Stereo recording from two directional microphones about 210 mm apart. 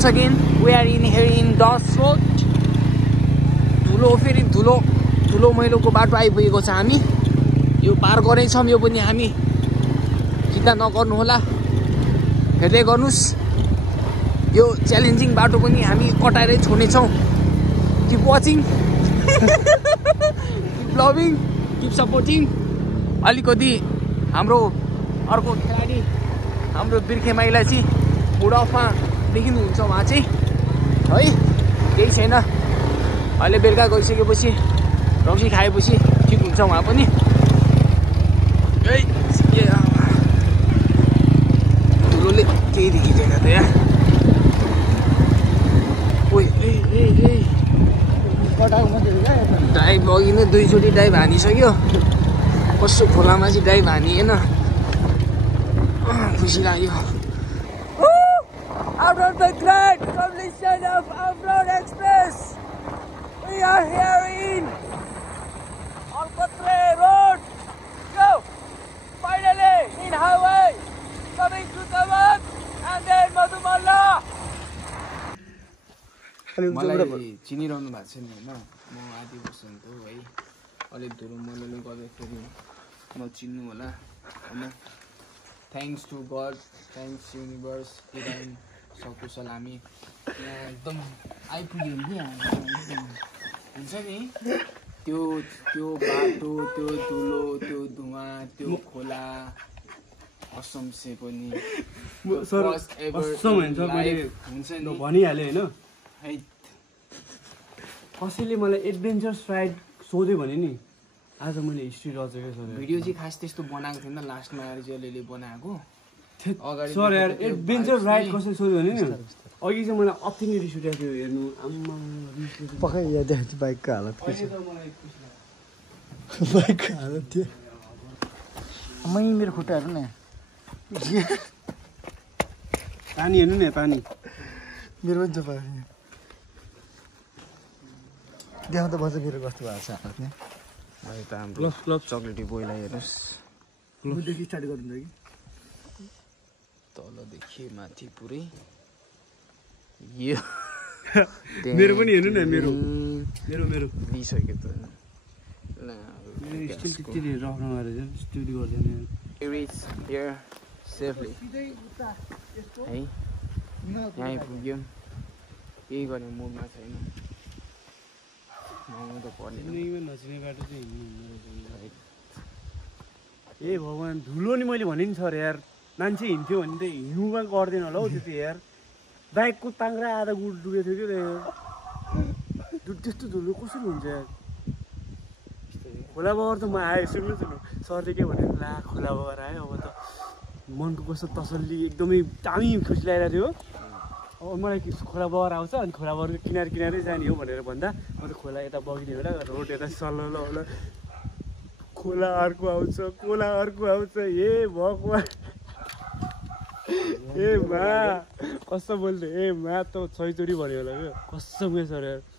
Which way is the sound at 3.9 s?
10° left (ahead or behind).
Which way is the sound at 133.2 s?
15° right (ahead or behind).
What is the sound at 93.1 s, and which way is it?
Wild animals, 45° left (ahead or behind).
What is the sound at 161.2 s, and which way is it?
A man's voice, 50° left (ahead or behind).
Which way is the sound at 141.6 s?
30° left (ahead or behind).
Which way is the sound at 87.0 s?
15° left (ahead or behind).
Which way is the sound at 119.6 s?
5° left (ahead or behind).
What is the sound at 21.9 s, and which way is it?
Speech, 35° left (ahead or behind).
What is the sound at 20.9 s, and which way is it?
Speech, 15° left (ahead or behind).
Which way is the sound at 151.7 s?
50° left (ahead or behind).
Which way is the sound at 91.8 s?
45° left (ahead or behind).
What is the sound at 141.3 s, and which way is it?
Speech, 15° left (ahead or behind).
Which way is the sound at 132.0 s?
35° left (ahead or behind).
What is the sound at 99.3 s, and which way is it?
Dog, 45° left (ahead or behind).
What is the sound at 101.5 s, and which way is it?
A man's voice, 30° left (ahead or behind).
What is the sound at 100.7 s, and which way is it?
A man's voice, 20° left (ahead or behind).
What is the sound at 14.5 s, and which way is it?
Speech, 15° left (ahead or behind).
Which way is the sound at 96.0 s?
40° left (ahead or behind).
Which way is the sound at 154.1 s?
5° left (ahead or behind).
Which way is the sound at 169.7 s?
40° left (ahead or behind).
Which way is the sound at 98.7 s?
35° left (ahead or behind).